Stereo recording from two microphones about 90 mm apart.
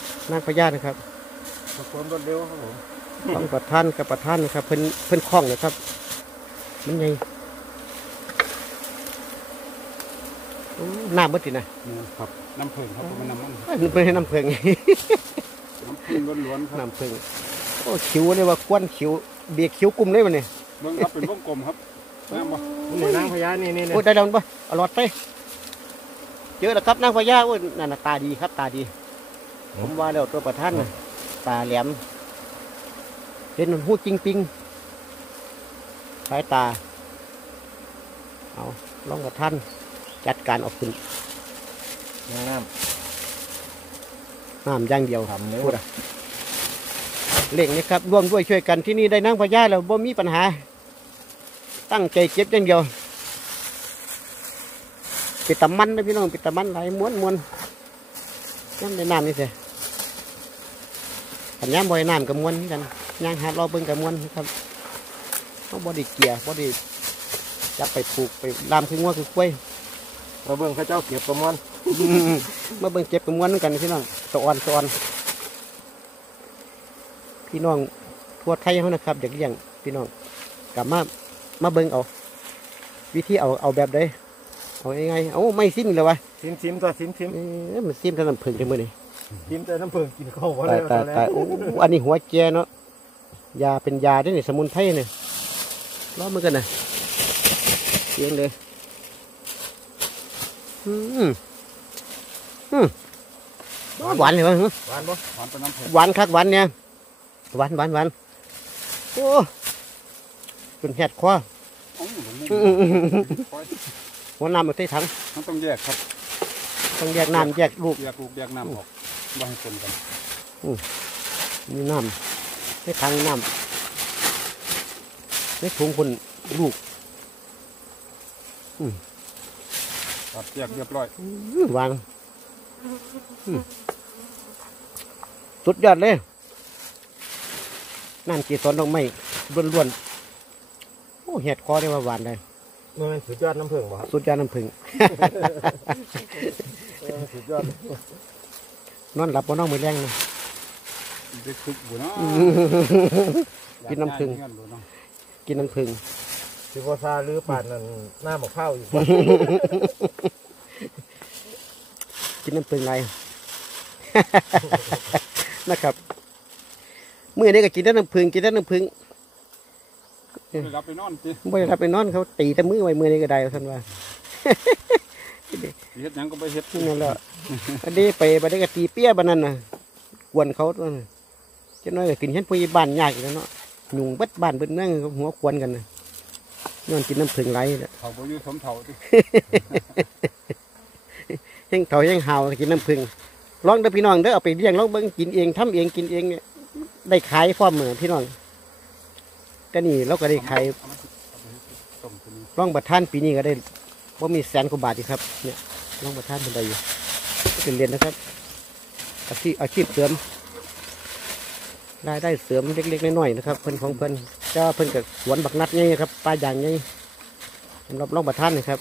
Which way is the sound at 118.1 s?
40° left (ahead or behind).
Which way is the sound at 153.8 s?
Centre (ahead or behind).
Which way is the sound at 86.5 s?
30° right (ahead or behind).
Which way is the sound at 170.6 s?
90° left.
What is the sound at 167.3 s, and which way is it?
Speech, 5° left (ahead or behind).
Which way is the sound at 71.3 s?
30° right (ahead or behind).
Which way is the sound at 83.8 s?
10° left (ahead or behind).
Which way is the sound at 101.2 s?
5° right (ahead or behind).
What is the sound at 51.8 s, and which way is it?
Speech, centre (ahead or behind).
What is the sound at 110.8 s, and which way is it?
Speech, 5° right (ahead or behind).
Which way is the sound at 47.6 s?
5° left (ahead or behind).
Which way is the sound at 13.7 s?
5° right (ahead or behind).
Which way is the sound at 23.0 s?
15° right (ahead or behind).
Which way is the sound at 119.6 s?
20° left (ahead or behind).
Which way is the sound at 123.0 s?
5° right (ahead or behind).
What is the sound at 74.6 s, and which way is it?
Speech, 15° left (ahead or behind).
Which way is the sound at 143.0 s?
45° right (ahead or behind).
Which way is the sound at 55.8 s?
5° left (ahead or behind).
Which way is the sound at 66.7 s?
35° left (ahead or behind).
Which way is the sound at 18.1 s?
5° left (ahead or behind).